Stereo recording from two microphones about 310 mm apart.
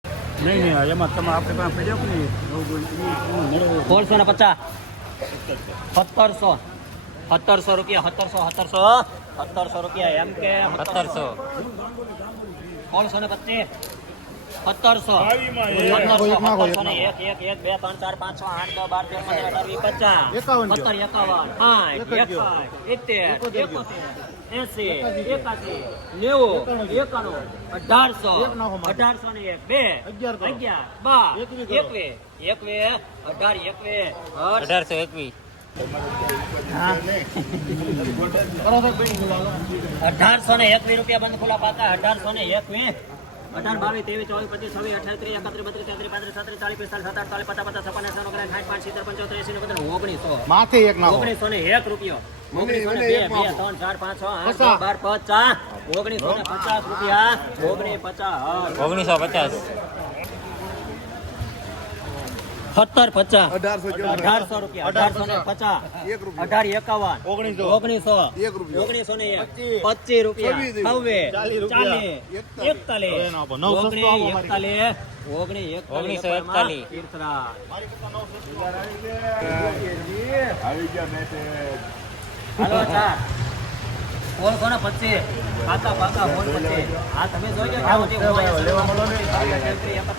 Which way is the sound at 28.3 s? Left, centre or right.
Right.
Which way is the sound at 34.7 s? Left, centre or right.
Centre.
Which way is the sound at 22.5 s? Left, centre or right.
Right.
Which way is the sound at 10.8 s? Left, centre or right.
Centre.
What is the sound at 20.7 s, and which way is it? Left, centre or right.
Speech, right.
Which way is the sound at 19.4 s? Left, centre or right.
Right.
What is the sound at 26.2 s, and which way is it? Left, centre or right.
Speech, centre.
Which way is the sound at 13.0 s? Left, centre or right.
Right.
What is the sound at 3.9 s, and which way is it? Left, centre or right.
Speech, right.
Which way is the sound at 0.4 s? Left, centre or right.
Right.